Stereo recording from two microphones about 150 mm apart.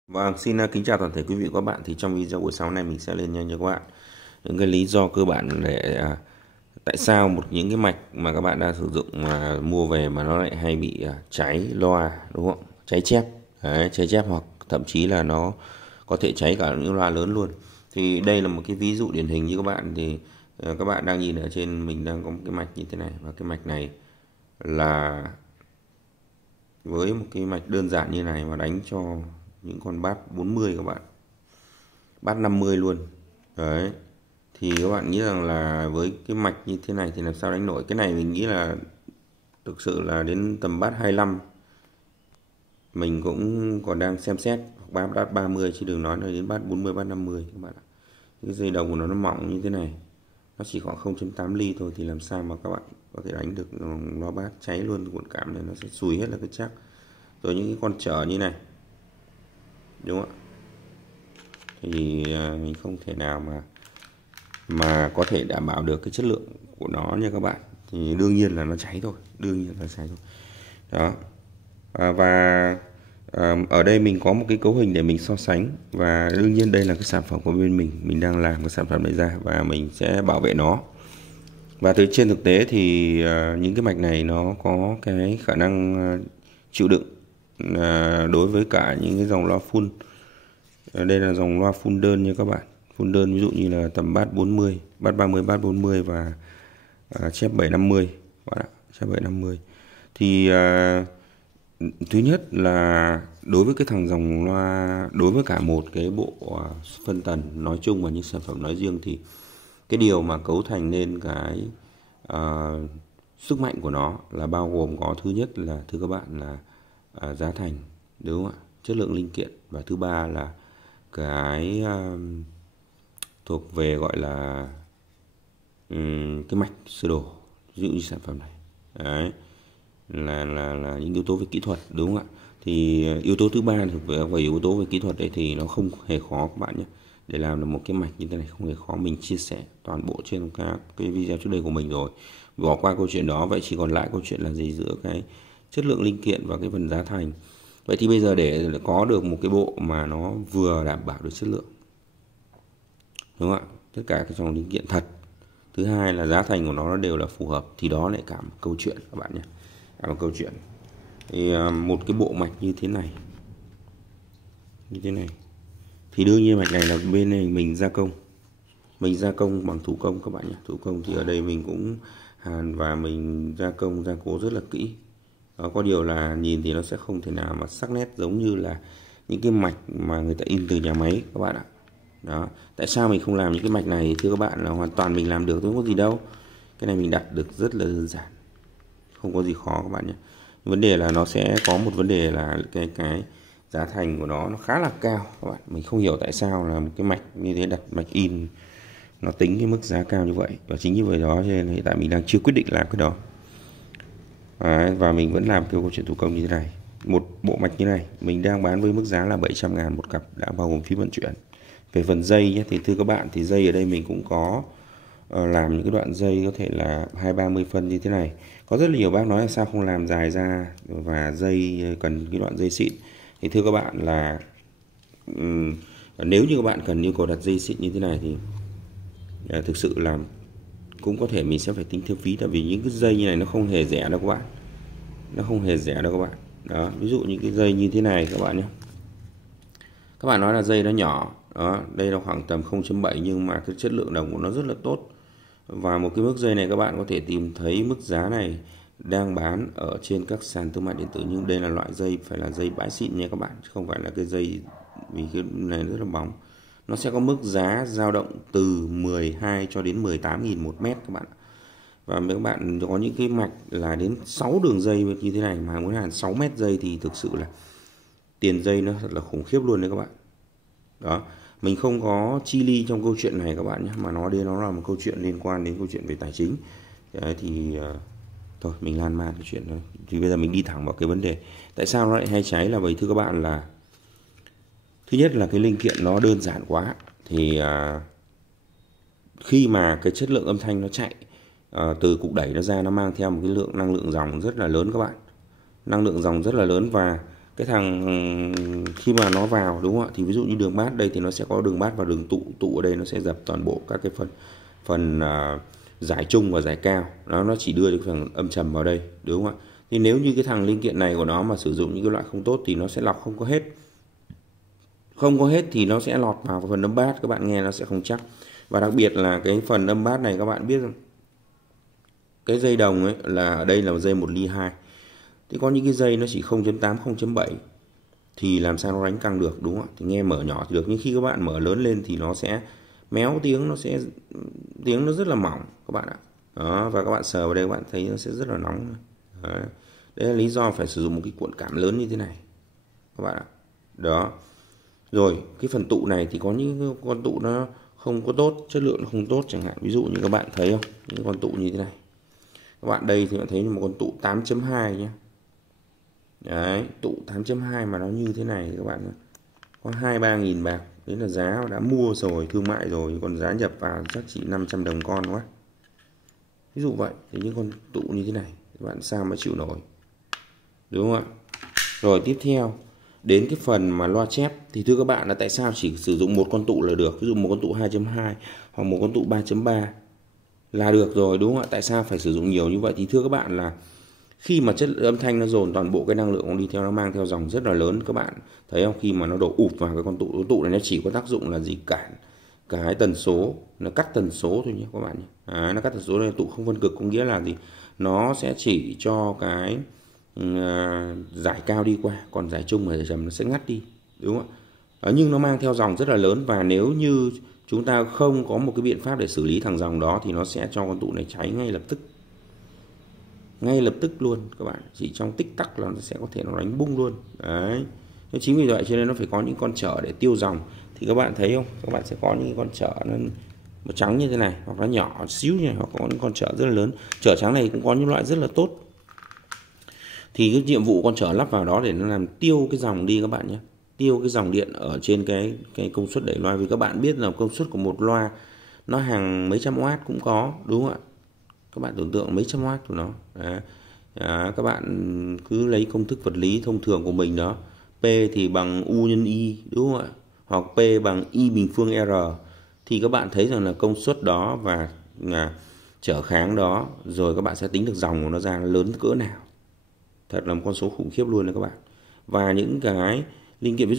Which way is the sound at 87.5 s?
50° right (ahead or behind).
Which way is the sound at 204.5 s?
55° right (ahead or behind).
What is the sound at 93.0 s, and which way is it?
Speech, 65° right (ahead or behind).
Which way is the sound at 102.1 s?
90° right.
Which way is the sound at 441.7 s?
35° right (ahead or behind).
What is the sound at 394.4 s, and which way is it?
Speech, 35° right (ahead or behind).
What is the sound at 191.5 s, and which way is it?
Speech, 25° right (ahead or behind).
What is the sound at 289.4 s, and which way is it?
Speech, 35° right (ahead or behind).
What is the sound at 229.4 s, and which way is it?
Speech, 50° right (ahead or behind).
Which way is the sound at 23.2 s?
30° right (ahead or behind).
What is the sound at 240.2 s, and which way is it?
Speech, 30° right (ahead or behind).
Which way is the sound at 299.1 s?
15° right (ahead or behind).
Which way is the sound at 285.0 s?
50° right (ahead or behind).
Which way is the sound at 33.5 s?
25° right (ahead or behind).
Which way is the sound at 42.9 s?
25° right (ahead or behind).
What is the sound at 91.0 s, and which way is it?
Speech, 70° right (ahead or behind).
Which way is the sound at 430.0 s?
45° right (ahead or behind).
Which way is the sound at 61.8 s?
35° right (ahead or behind).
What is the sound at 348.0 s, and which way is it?
Speech, 30° right (ahead or behind).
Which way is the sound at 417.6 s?
30° right (ahead or behind).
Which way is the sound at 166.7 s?
70° right (ahead or behind).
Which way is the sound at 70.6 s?
60° right (ahead or behind).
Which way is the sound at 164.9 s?
55° right (ahead or behind).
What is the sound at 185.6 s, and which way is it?
Speech, 30° right (ahead or behind).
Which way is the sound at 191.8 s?
35° right (ahead or behind).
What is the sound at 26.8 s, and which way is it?
Speech, 25° right (ahead or behind).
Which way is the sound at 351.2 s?
30° right (ahead or behind).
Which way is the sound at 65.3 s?
30° right (ahead or behind).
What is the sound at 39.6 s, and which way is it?
Speech, 30° right (ahead or behind).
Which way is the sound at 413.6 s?
35° right (ahead or behind).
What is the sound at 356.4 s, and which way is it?
Speech, 30° right (ahead or behind).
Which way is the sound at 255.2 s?
30° right (ahead or behind).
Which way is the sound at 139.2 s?
40° right (ahead or behind).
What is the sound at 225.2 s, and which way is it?
Speech, 30° right (ahead or behind).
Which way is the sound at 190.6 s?
40° right (ahead or behind).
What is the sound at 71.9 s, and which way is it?
Speech, 80° right.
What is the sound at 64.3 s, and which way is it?
Typing, 20° right (ahead or behind).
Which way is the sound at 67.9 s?
25° right (ahead or behind).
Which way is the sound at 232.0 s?
50° right (ahead or behind).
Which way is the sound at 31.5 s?
15° right (ahead or behind).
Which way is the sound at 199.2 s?
65° right (ahead or behind).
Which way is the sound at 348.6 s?
45° right (ahead or behind).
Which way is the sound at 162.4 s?
45° right (ahead or behind).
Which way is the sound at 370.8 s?
35° right (ahead or behind).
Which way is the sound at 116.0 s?
40° right (ahead or behind).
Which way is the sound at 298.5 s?
20° right (ahead or behind).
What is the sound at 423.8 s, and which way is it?
Speech, 40° right (ahead or behind).